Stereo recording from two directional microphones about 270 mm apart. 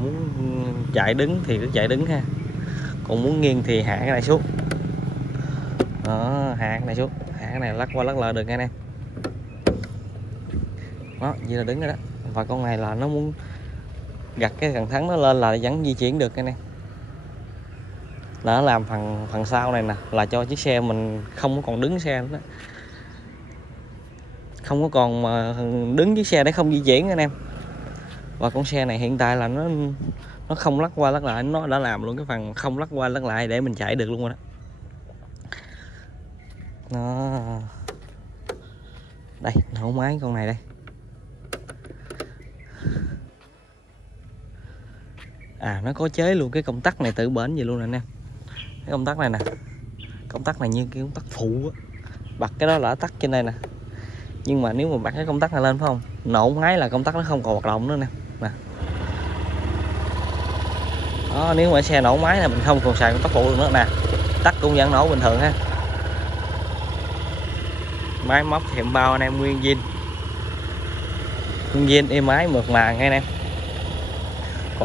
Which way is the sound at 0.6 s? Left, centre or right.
Centre.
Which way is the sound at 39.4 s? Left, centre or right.
Centre.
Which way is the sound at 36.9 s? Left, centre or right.
Centre.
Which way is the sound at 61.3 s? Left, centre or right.
Centre.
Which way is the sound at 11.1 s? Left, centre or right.
Centre.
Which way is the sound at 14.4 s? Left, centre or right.
Centre.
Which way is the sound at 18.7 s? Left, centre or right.
Centre.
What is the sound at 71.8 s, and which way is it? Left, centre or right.
Speech, centre.